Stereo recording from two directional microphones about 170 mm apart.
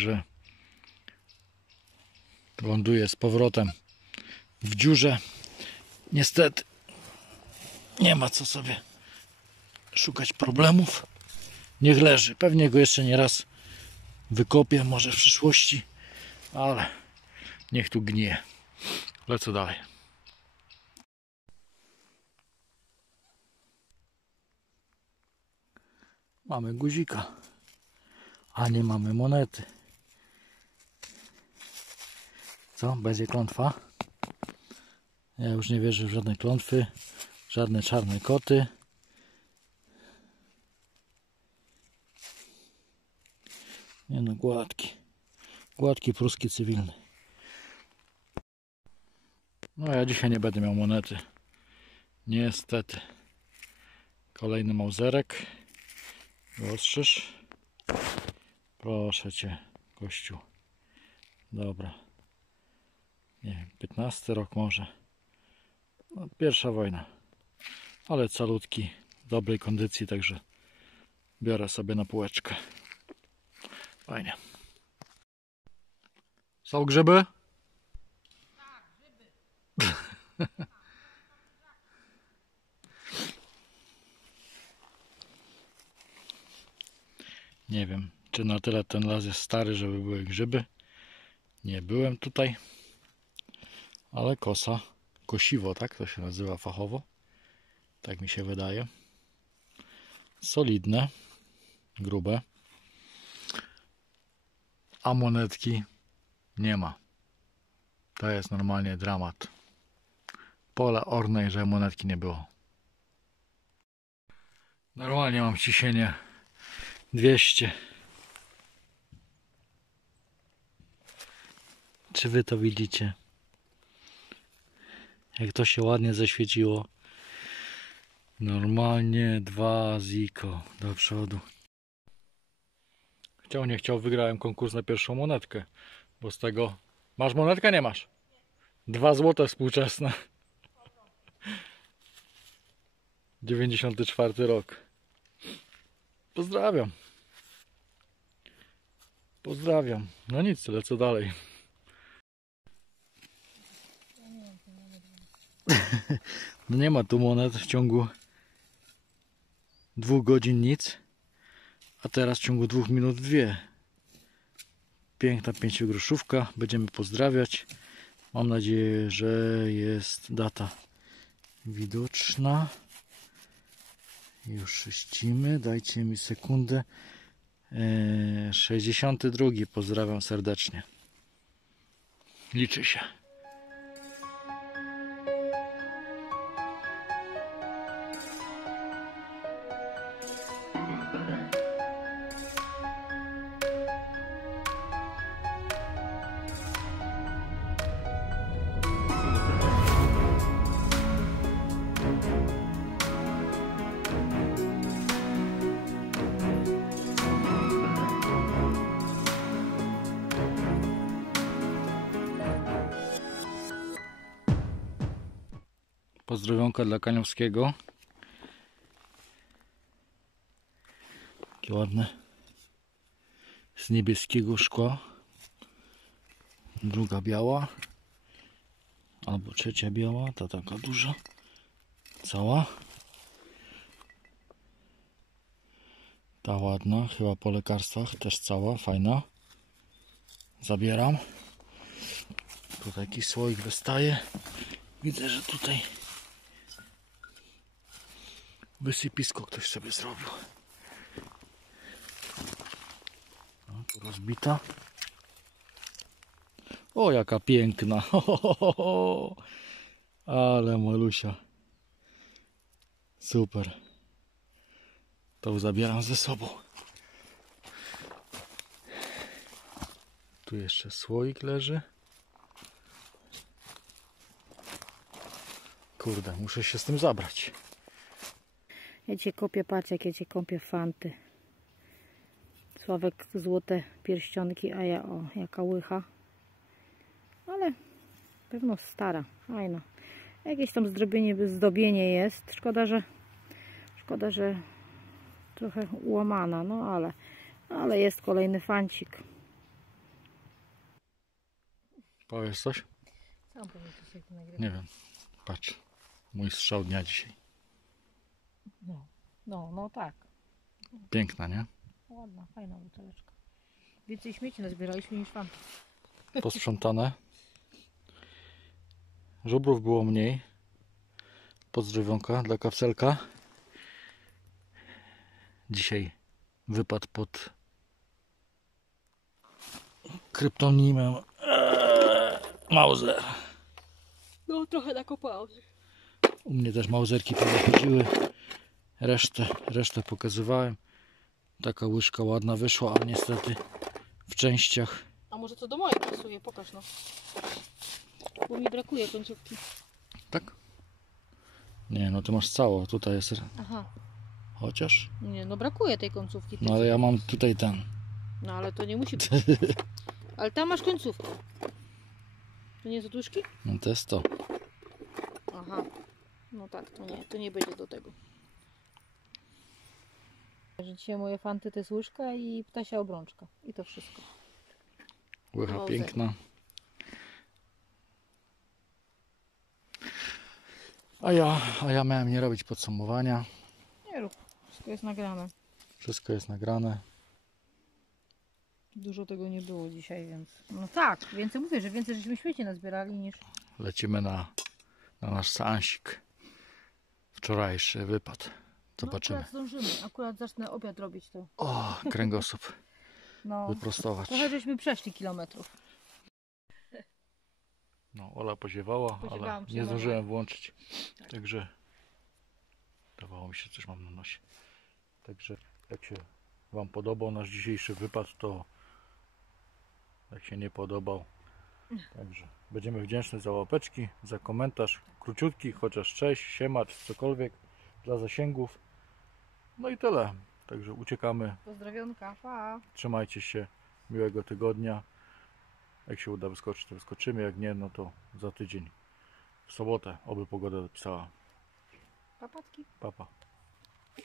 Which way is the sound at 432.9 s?
10° right (ahead or behind).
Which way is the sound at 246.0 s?
15° right (ahead or behind).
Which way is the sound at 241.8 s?
55° right (ahead or behind).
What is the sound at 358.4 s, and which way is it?
Speech, centre (ahead or behind).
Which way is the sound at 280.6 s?
10° right (ahead or behind).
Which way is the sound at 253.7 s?
20° right (ahead or behind).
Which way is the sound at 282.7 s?
10° right (ahead or behind).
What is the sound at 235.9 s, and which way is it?
Speech, 40° right (ahead or behind).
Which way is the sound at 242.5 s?
15° right (ahead or behind).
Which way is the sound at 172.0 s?
25° right (ahead or behind).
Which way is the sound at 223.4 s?
35° right (ahead or behind).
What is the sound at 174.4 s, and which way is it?
Speech, 25° right (ahead or behind).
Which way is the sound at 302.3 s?
20° right (ahead or behind).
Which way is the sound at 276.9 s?
15° right (ahead or behind).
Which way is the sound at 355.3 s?
5° left (ahead or behind).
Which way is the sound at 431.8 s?
5° left (ahead or behind).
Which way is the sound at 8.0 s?
35° right (ahead or behind).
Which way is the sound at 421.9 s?
5° left (ahead or behind).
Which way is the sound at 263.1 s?
45° right (ahead or behind).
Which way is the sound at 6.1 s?
20° right (ahead or behind).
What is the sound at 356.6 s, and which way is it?
Speech, 40° right (ahead or behind).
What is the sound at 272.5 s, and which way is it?
Walk, centre (ahead or behind).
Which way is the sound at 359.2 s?
40° right (ahead or behind).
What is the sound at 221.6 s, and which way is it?
Speech, 40° right (ahead or behind).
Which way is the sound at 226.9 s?
20° right (ahead or behind).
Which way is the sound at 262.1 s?
40° right (ahead or behind).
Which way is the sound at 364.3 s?
20° right (ahead or behind).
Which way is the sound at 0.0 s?
5° right (ahead or behind).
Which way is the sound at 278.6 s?
15° right (ahead or behind).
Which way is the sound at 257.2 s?
35° right (ahead or behind).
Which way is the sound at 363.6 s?
45° right (ahead or behind).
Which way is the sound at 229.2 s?
35° right (ahead or behind).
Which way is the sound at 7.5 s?
45° right (ahead or behind).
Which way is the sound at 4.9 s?
35° right (ahead or behind).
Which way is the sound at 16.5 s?
15° right (ahead or behind).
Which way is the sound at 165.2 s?
5° right (ahead or behind).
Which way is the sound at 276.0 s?
10° right (ahead or behind).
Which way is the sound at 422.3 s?
10° right (ahead or behind).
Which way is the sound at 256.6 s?
40° right (ahead or behind).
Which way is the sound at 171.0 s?
20° right (ahead or behind).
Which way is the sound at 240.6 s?
50° right (ahead or behind).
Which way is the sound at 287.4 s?
15° right (ahead or behind).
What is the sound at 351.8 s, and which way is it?
Speech, 35° right (ahead or behind).